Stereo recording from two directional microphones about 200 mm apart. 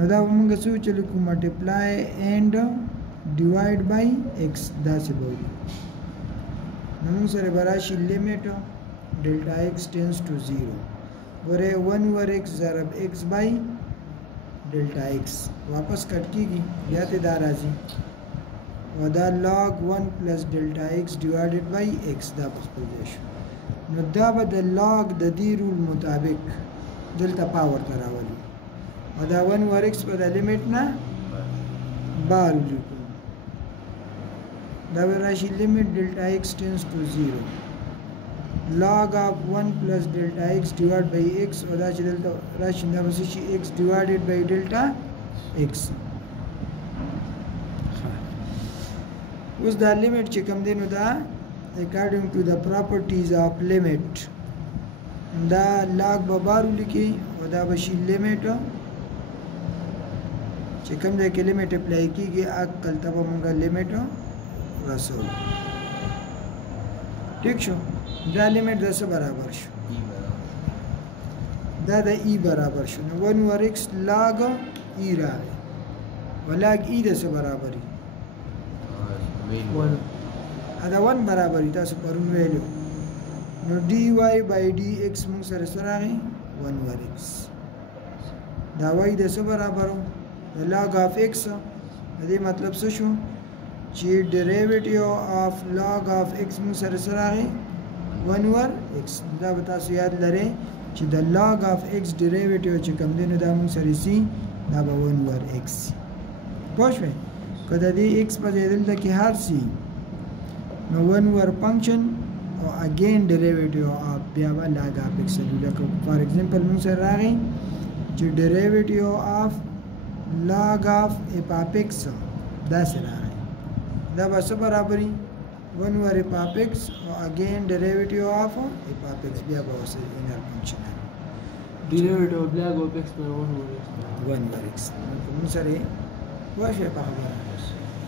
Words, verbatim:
دا موږ څه چې لیکو ملټیپلای اینڈ ډیوایډ بای ایکس داسې به وي نو موږ سره به راشي لیمیټ ډیلټا ایکس ټینس ټو زیرو ګورئ ون اوور ایکس ضرب ایکس بای ډیلټا ایکس واپس کټ کېږي بیا ته دا راځي او دا لاګ ون پلس ډیلټا ایکس ډیوایډډ بای ایکس دا په خپل ځای شو نو دا به د لاګ د دې رول مطابق دلته پاور ته راولي او دا ون اوور ایکس به د لیمیټ نه بار ولیکو دا به راشي لیمیټ ډیلټا ایکس ټینس ټو زیرو log of one plus delta x divided by x or that delta rashid da basi x divided by delta x was the limit che kam denu da according to the properties of limit da log babaru liki or da basi limit che kam da ke limit apply ki ge akal tab manga limit rasul ठीक शो دا لیمیټ د څه برابر شو دا د ای برابر شو نو ون اوور ایکس لاګ ای راغی ولاګ ای د څه برابر دی ون دا ون برابر دی تاسو پرون ویلو نو dy by dx موږ سره سره راغی ون اوور ایکس دا وای د څه برابر د لاګ اف ایکس دې مطلب څه شو چې ډیریویټیو اف لاګ اف ایکس موږ سره سره راغی ون اوور ایکس دا به تاسو یاد لرئ چې د لاګ اف ایکس ډیریویټیو چې کوم دی نو دا موږ سره سي دا به ون اوور ایکس پوه شوئ که د دې ایکس په ځای دلته کې هر سي نو ون اوور فنکشن او اګین ډیریویټیو اف بیا به لاګ اف ایکس لکه فار ایگزامپل موږ سره راغی چې ډیریویټیو اف لاګ اف اف اف ایکس دا سره راغی دا به څه برابري ون اوور اف اف ایکس او اگین ڈیریویٹیو آف اف اف ایکس بیا به اوسه انر فنکشن ڈیریویٹیو بیا اف ایکس پر ون اوور ایکس ون اوور ایکس نو موږ سره واشه په خبره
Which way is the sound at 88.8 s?
65° right (ahead or behind).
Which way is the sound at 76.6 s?
65° right (ahead or behind).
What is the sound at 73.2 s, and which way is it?
Speech, 65° right (ahead or behind).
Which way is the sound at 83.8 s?
65° right (ahead or behind).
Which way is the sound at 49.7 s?
65° right (ahead or behind).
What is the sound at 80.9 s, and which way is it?
Speech, 65° right (ahead or behind).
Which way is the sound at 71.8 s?
60° right (ahead or behind).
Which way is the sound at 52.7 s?
60° right (ahead or behind).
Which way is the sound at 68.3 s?
70° right (ahead or behind).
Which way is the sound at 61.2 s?
65° right (ahead or behind).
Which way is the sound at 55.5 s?
60° right (ahead or behind).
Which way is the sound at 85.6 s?
65° right (ahead or behind).